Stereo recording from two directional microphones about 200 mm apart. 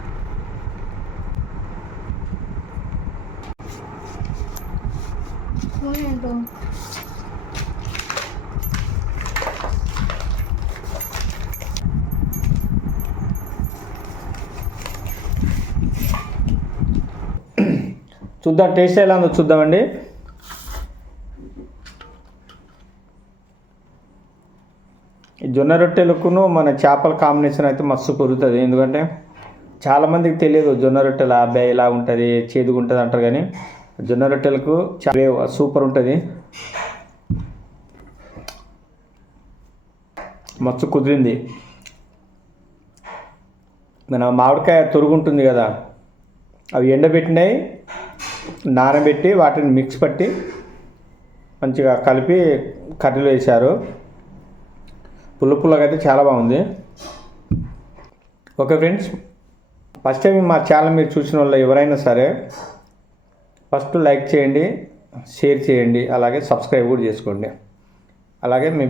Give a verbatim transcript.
Bueno. చూద్దాం taste ఎలా ఉందో చూద్దామండి. జొన్న రొట్టెలకును మన చేపల కాంబినేషన్ అయితే మస్తు కుదురుతుంది. ఎందుకంటే చాలామందికి తెలియదు జొన్న రొట్టెలు అబ్బాయి ఇలా ఉంటుంది చేదుగా ఉంటుంది అంటారు, కానీ జొన్న రొట్టెలకు చాలా సూపర్ ఉంటుంది. మస్తు కుదిరింది. మన మామిడికాయ తొరుగు ఉంటుంది కదా, అవి ఎండబెట్టినాయి నానబెట్టి వాటిని మిక్స్ పట్టి మంచిగా కలిపి కర్రీలో వేశారు. పుల్ల పుల్లగా అయితే చాలా బాగుంది. ఓకే ఫ్రెండ్స్, ఫస్ట్ టైం మా ఛానల్ మీరు చూసిన వాళ్ళు ఎవరైనా సరే ఫస్ట్ లైక్ చేయండి, షేర్ చేయండి, అలాగే సబ్స్క్రైబ్ కూడా చేసుకోండి. అలాగే మీ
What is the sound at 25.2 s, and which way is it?
A man's voice, 15° right (ahead or behind).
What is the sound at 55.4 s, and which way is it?
Speech, 15° right (ahead or behind).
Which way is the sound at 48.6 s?
20° right (ahead or behind).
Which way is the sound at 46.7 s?
15° right (ahead or behind).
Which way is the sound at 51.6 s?
20° right (ahead or behind).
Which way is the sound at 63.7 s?
15° right (ahead or behind).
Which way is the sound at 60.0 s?
20° right (ahead or behind).